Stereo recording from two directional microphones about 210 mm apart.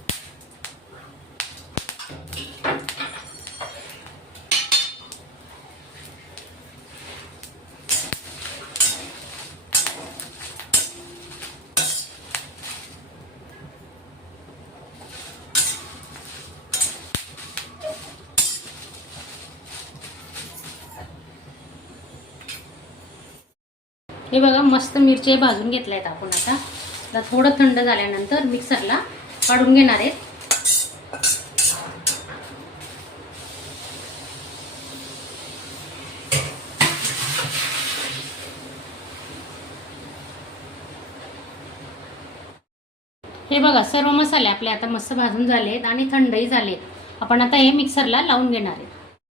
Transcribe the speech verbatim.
हे बघा मस्त मिरची भाजून घेतल्या आहेत आपण. आता आता थोडं थंड झाल्यानंतर मिक्सरला काढून घेणार आहेत. हे बघा सर्व मसाले आपले आता मस्त भाजून झालेत आणि थंडही झालेत. आपण आता हे मिक्सरला लावून घेणार आहेत.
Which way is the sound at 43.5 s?
25° left (ahead or behind).